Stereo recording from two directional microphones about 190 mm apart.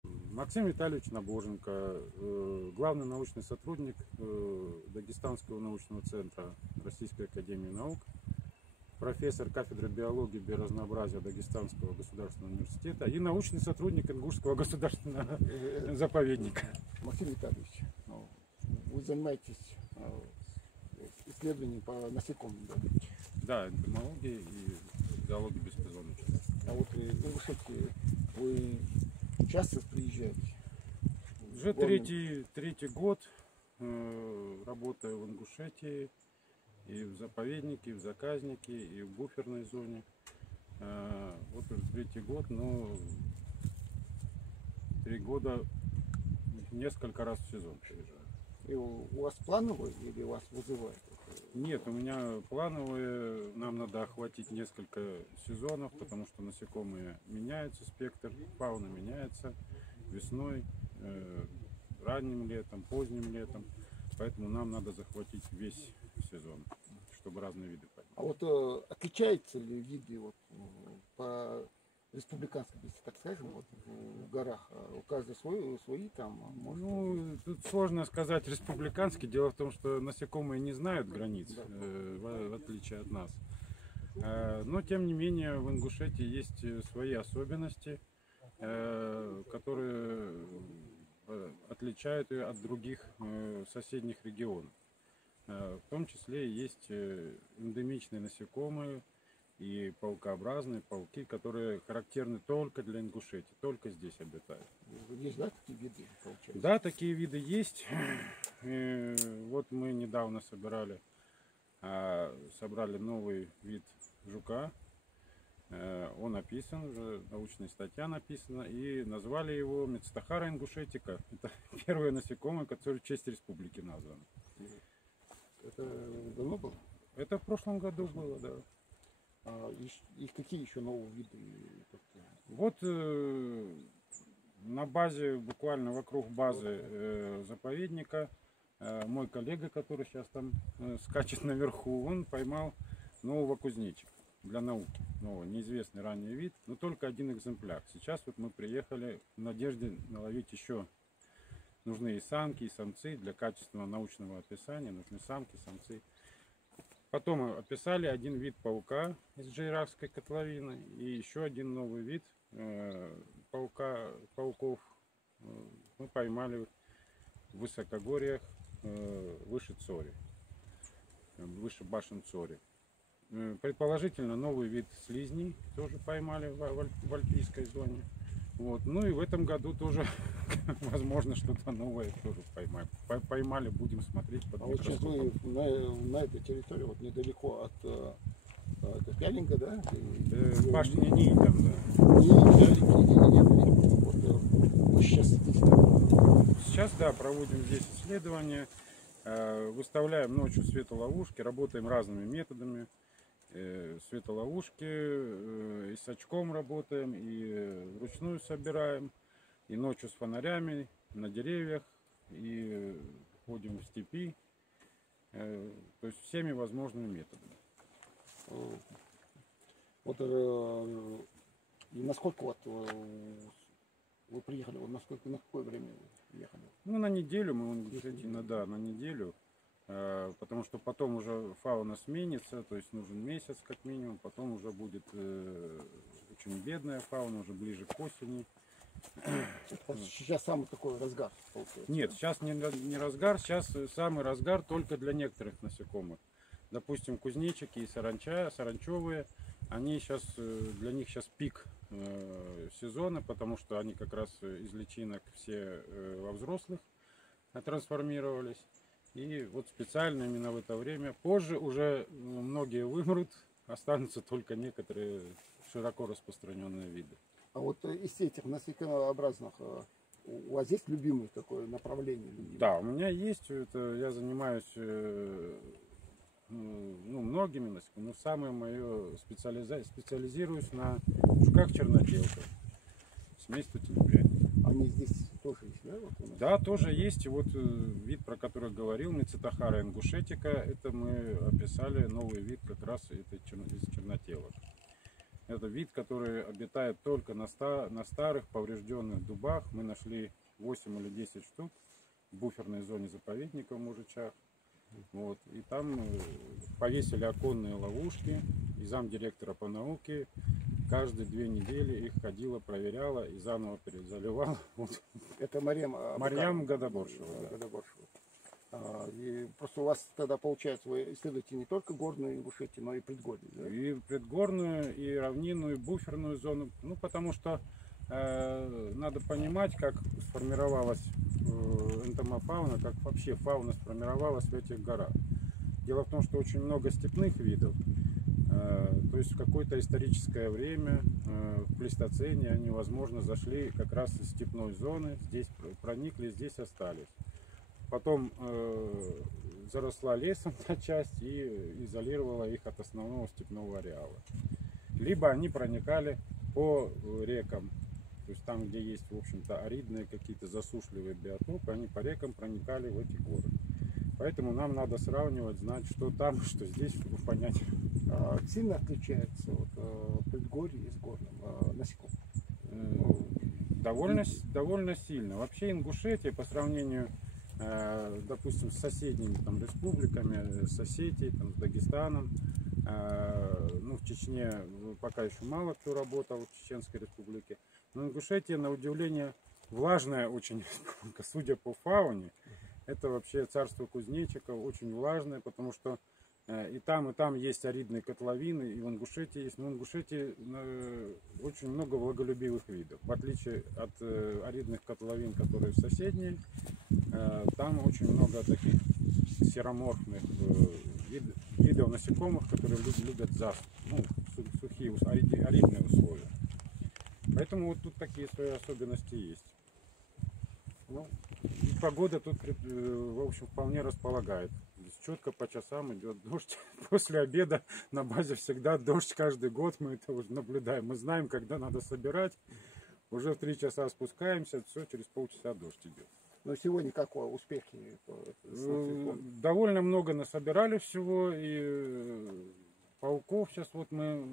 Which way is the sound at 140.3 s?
5° left (ahead or behind).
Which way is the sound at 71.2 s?
30° left (ahead or behind).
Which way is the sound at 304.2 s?
15° right (ahead or behind).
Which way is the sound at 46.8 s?
10° left (ahead or behind).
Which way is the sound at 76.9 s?
5° left (ahead or behind).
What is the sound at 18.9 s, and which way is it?
Speech, 30° left (ahead or behind).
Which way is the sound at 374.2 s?
10° right (ahead or behind).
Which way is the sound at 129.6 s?
35° left (ahead or behind).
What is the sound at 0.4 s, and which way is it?
Speech, 15° right (ahead or behind).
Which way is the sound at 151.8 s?
10° left (ahead or behind).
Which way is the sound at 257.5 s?
Centre (ahead or behind).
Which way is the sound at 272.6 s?
10° right (ahead or behind).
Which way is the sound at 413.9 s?
35° right (ahead or behind).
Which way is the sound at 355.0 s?
15° right (ahead or behind).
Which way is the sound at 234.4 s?
10° left (ahead or behind).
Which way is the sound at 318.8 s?
10° left (ahead or behind).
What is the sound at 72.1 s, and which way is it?
Speech, 30° left (ahead or behind).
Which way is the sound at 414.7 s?
10° right (ahead or behind).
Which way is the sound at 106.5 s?
5° left (ahead or behind).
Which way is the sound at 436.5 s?
15° left (ahead or behind).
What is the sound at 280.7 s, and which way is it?
Speech, 15° right (ahead or behind).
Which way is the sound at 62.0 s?
10° left (ahead or behind).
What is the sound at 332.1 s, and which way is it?
Speech, 20° right (ahead or behind).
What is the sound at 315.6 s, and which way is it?
Speech, 10° left (ahead or behind).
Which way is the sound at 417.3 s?
10° right (ahead or behind).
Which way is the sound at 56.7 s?
10° left (ahead or behind).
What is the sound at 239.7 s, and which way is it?
Speech, 30° left (ahead or behind).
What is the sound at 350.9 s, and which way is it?
Speech, 20° right (ahead or behind).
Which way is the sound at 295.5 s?
10° right (ahead or behind).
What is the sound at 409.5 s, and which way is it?
Speech, 15° right (ahead or behind).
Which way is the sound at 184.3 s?
35° left (ahead or behind).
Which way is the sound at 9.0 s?
15° right (ahead or behind).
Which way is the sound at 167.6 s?
5° left (ahead or behind).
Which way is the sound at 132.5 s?
5° left (ahead or behind).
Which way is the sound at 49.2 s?
30° left (ahead or behind).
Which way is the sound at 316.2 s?
15° right (ahead or behind).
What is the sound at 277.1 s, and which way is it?
Speech, 10° right (ahead or behind).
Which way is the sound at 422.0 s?
15° right (ahead or behind).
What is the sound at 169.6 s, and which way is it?
Speech, 5° left (ahead or behind).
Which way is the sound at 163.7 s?
5° left (ahead or behind).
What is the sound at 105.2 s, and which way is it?
Speech, 30° left (ahead or behind).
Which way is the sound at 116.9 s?
5° left (ahead or behind).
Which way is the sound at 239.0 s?
Centre (ahead or behind).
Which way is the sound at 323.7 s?
10° right (ahead or behind).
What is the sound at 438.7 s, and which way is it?
Speech, 10° right (ahead or behind).